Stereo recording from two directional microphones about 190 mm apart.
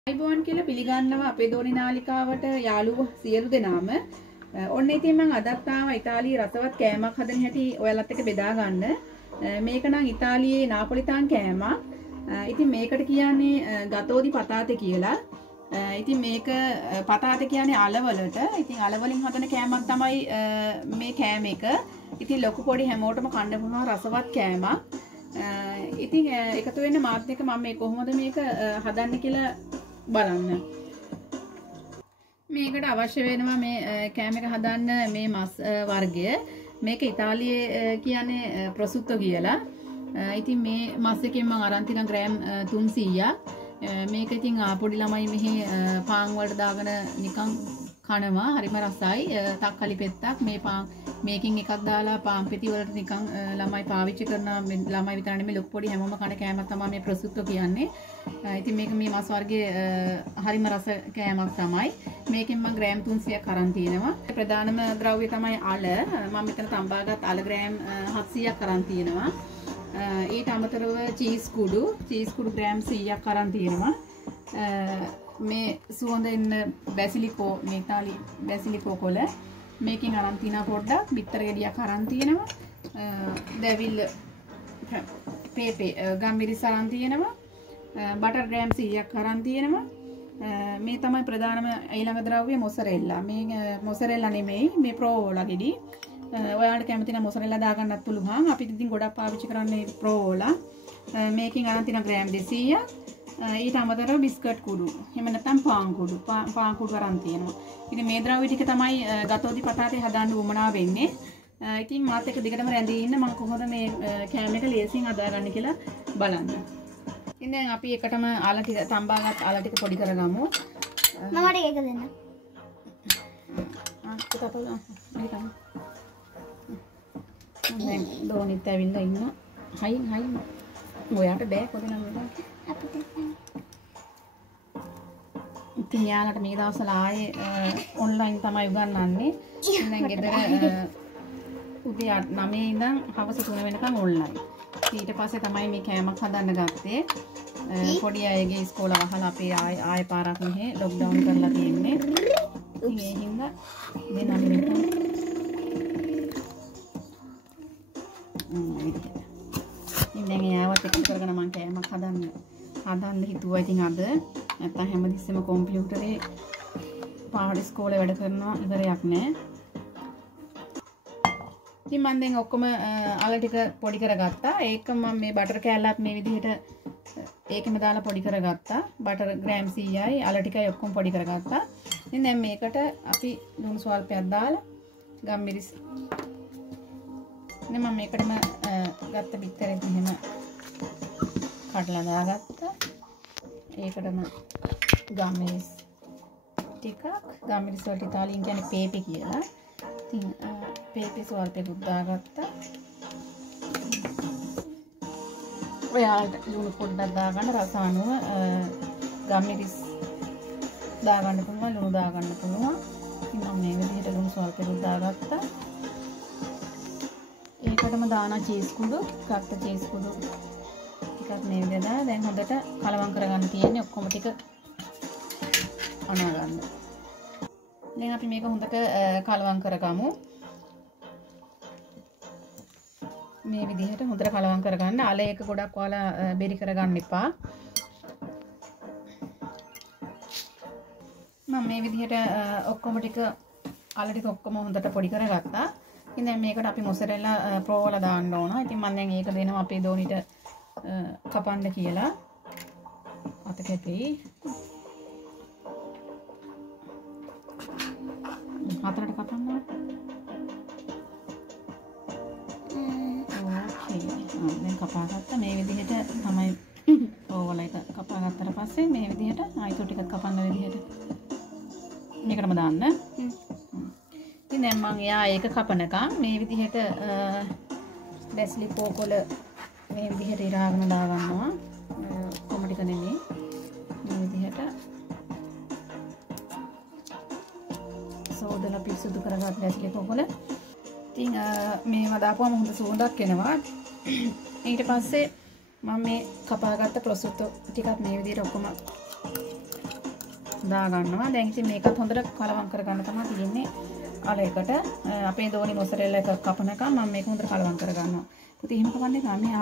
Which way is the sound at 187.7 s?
40° left (ahead or behind).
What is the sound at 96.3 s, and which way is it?
A woman's voice, 45° left (ahead or behind).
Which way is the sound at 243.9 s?
35° left (ahead or behind).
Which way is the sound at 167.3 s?
30° left (ahead or behind).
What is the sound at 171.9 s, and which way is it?
Speech, 35° left (ahead or behind).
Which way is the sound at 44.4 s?
35° left (ahead or behind).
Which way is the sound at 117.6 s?
40° left (ahead or behind).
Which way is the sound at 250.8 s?
50° left (ahead or behind).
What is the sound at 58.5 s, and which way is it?
Speech, 45° left (ahead or behind).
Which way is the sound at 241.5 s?
40° left (ahead or behind).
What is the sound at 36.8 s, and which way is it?
A woman's voice, 45° left (ahead or behind).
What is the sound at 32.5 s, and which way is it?
A woman's voice, 45° left (ahead or behind).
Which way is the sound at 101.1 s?
40° left (ahead or behind).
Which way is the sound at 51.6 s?
45° left (ahead or behind).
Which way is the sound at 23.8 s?
45° left (ahead or behind).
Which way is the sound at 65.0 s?
50° left (ahead or behind).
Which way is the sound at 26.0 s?
50° left (ahead or behind).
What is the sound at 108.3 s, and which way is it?
A woman's voice, 35° left (ahead or behind).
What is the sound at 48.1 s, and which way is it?
A woman's voice, 40° left (ahead or behind).